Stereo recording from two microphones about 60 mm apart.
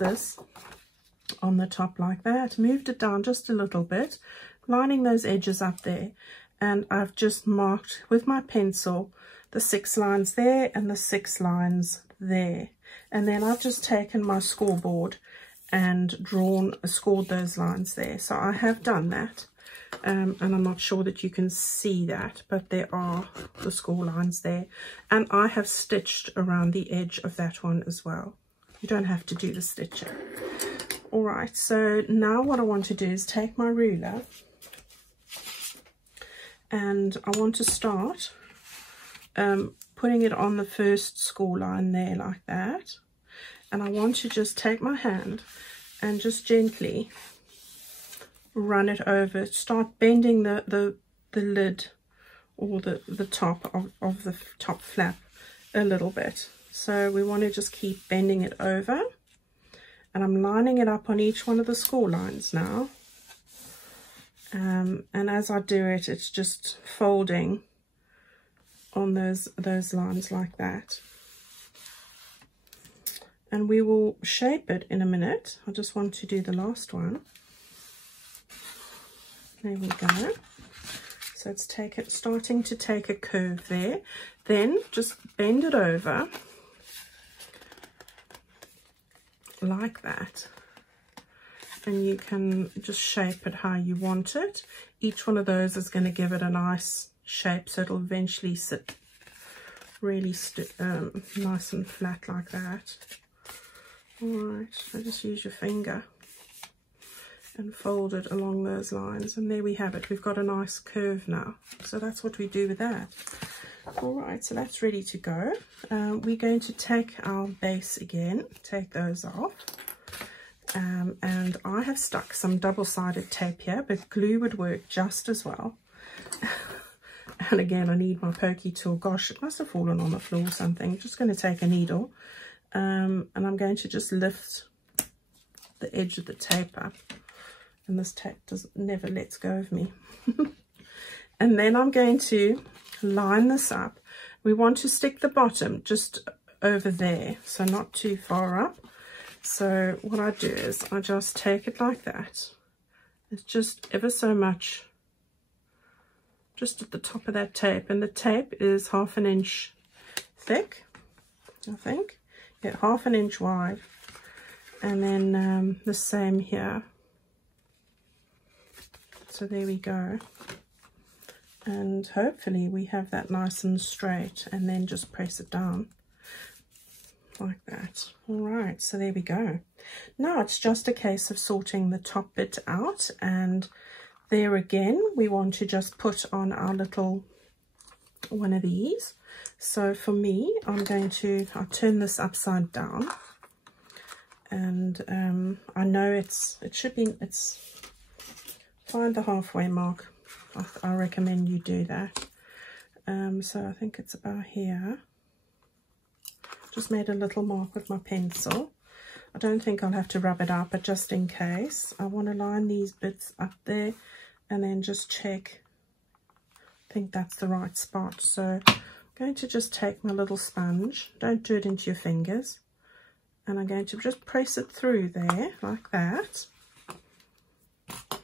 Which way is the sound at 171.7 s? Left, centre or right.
Left.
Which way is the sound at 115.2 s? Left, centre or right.
Left.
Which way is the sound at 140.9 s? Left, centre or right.
Left.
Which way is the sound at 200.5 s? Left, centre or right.
Left.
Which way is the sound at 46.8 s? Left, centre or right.
Left.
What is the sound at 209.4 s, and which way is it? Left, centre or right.
Speech, left.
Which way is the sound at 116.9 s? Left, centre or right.
Left.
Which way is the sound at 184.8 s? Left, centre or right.
Left.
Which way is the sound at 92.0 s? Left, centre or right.
Left.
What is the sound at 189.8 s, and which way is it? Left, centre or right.
Speech, left.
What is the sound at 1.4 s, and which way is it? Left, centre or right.
Speech, left.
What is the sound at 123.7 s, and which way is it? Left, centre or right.
Speech, left.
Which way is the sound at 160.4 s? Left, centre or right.
Left.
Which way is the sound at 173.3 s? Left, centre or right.
Centre.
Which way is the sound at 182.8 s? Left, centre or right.
Left.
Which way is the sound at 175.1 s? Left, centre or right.
Left.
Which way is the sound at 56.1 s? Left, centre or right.
Left.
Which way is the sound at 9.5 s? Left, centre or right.
Left.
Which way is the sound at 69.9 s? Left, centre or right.
Left.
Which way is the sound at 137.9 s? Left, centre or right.
Left.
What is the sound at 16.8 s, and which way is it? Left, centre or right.
Speech, left.